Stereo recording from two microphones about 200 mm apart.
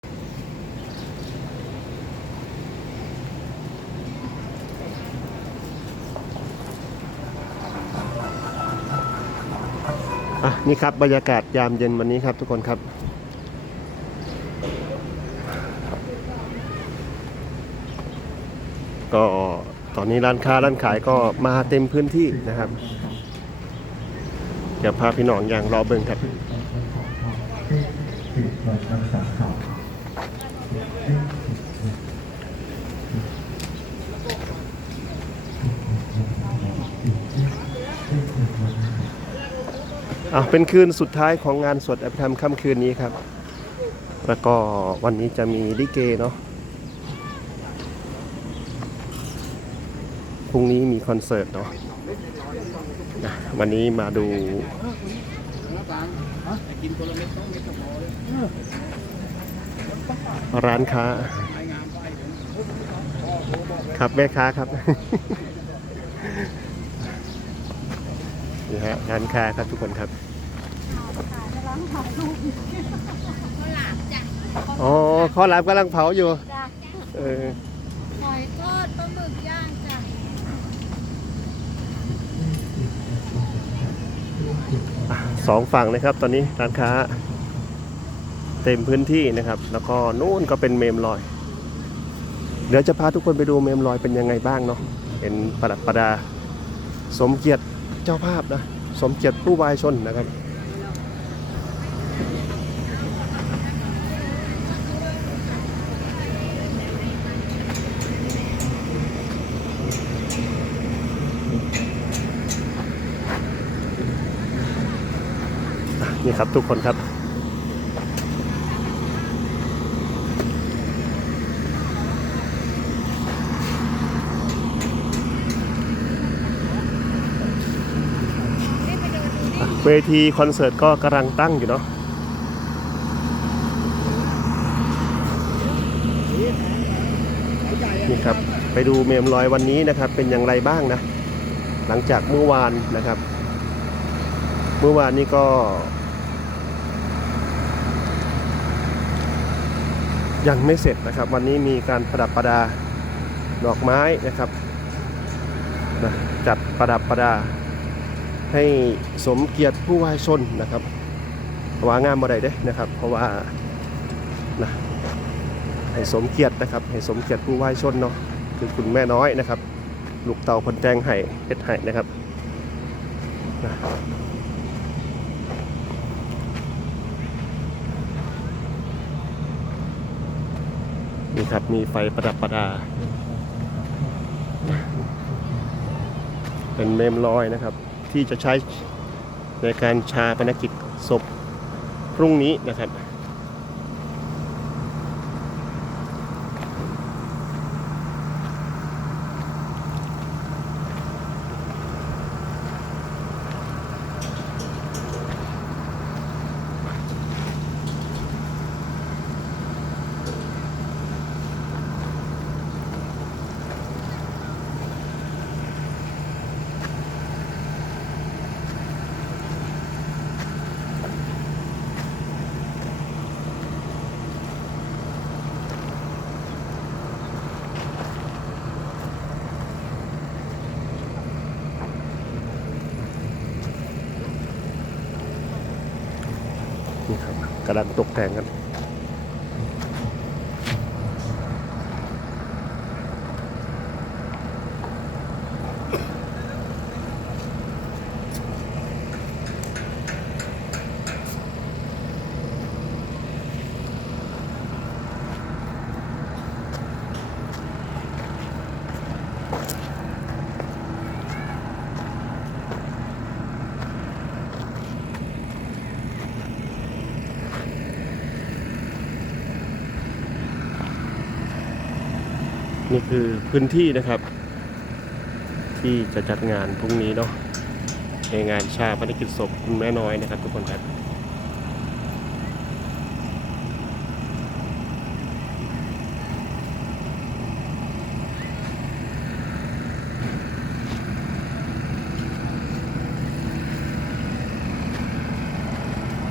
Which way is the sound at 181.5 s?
10° left (ahead or behind).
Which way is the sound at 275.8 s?
10° right (ahead or behind).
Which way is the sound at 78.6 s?
55° left (ahead or behind).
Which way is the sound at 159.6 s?
20° left (ahead or behind).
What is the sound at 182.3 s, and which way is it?
Speech, 10° left (ahead or behind).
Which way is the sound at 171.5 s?
5° right (ahead or behind).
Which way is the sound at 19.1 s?
Centre (ahead or behind).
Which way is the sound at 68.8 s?
5° right (ahead or behind).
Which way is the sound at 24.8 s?
5° right (ahead or behind).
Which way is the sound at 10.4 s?
20° left (ahead or behind).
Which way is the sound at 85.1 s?
10° right (ahead or behind).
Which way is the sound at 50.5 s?
15° right (ahead or behind).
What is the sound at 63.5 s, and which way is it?
Speech, 5° right (ahead or behind).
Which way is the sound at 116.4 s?
Centre (ahead or behind).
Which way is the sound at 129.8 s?
5° right (ahead or behind).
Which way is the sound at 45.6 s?
15° right (ahead or behind).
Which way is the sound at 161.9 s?
15° left (ahead or behind).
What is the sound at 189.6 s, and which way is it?
Speech, centre (ahead or behind).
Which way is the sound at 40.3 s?
Centre (ahead or behind).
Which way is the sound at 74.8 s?
10° left (ahead or behind).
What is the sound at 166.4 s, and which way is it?
Speech, 15° left (ahead or behind).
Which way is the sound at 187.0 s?
10° right (ahead or behind).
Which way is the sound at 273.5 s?
Centre (ahead or behind).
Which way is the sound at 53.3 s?
Centre (ahead or behind).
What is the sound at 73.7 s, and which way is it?
Speech, 50° left (ahead or behind).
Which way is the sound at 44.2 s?
5° left (ahead or behind).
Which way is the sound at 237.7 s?
5° left (ahead or behind).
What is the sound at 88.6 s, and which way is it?
Speech, 5° left (ahead or behind).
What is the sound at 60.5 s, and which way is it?
Speech, 5° right (ahead or behind).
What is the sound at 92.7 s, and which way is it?
Speech, 15° left (ahead or behind).